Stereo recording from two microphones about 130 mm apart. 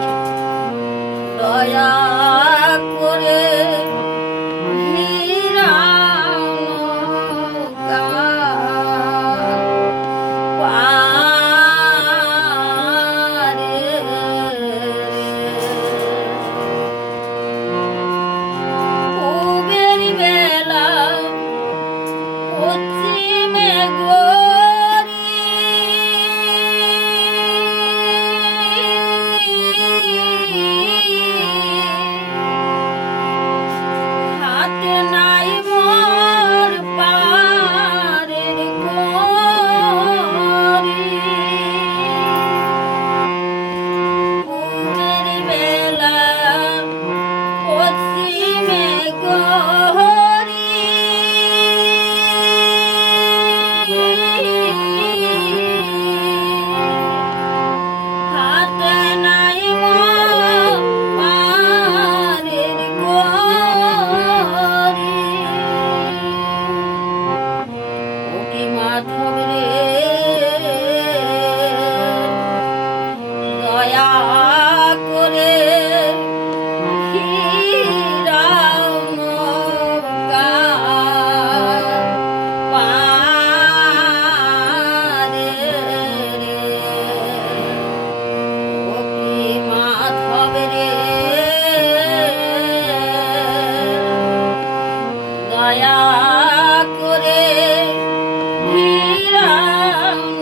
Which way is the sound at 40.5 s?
20° left (ahead or behind).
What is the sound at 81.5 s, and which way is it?
Music, 15° left (ahead or behind).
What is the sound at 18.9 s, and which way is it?
Music, 20° left (ahead or behind).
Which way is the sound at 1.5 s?
20° left (ahead or behind).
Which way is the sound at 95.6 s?
20° left (ahead or behind).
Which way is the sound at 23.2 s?
20° left (ahead or behind).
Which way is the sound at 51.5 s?
15° left (ahead or behind).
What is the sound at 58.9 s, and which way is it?
Music, 20° left (ahead or behind).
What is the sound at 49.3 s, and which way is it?
Music, 20° left (ahead or behind).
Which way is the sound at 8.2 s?
20° left (ahead or behind).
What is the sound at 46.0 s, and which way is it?
Music, 20° left (ahead or behind).